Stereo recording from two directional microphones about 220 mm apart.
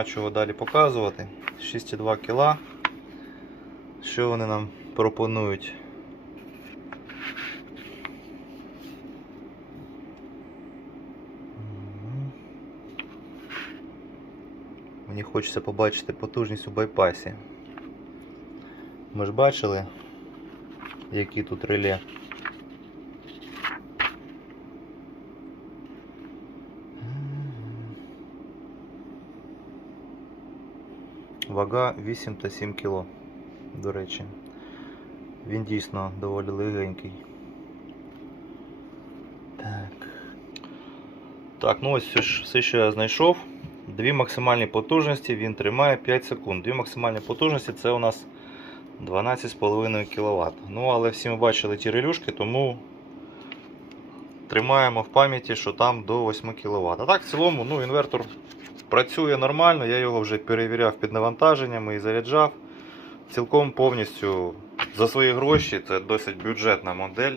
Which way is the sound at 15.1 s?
10° left (ahead or behind).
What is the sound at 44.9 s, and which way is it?
Speech, 10° left (ahead or behind).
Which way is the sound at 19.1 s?
20° left (ahead or behind).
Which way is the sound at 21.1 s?
15° left (ahead or behind).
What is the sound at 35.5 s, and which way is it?
Speech, 10° left (ahead or behind).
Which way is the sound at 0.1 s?
10° left (ahead or behind).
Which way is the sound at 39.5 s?
10° left (ahead or behind).